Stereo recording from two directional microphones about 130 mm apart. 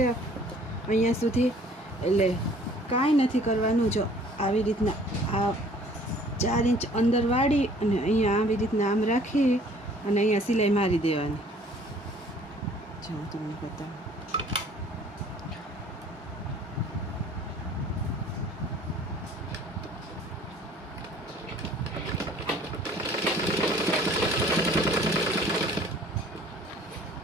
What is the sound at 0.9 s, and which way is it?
A woman's voice, 60° left (ahead or behind).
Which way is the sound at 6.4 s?
55° left (ahead or behind).